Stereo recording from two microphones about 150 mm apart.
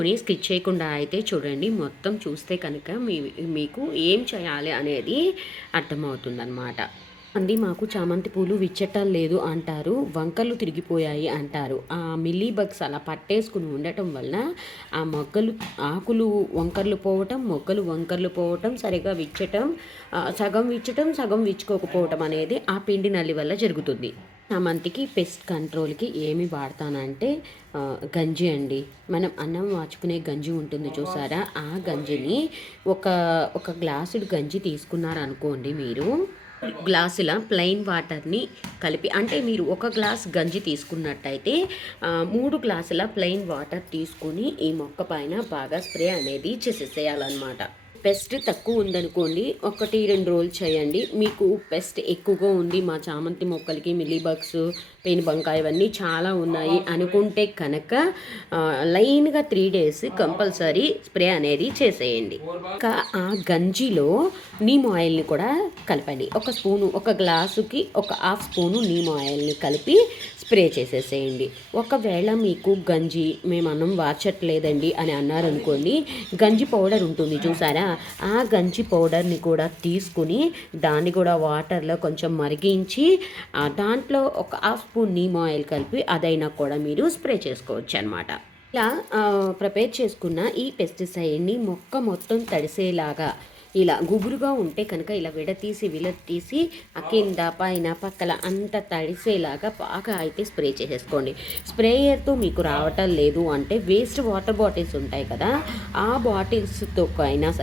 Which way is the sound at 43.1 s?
5° right (ahead or behind).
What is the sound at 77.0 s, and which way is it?
Speech, centre (ahead or behind).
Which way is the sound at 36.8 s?
Centre (ahead or behind).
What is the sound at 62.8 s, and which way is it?
A woman's voice, centre (ahead or behind).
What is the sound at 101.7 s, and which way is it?
A woman's voice, centre (ahead or behind).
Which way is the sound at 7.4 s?
5° left (ahead or behind).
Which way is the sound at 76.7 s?
10° left (ahead or behind).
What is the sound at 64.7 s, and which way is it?
Speech, centre (ahead or behind).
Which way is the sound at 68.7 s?
25° left (ahead or behind).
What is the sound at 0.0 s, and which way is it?
A woman's voice, 10° right (ahead or behind).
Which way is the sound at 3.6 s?
50° left (ahead or behind).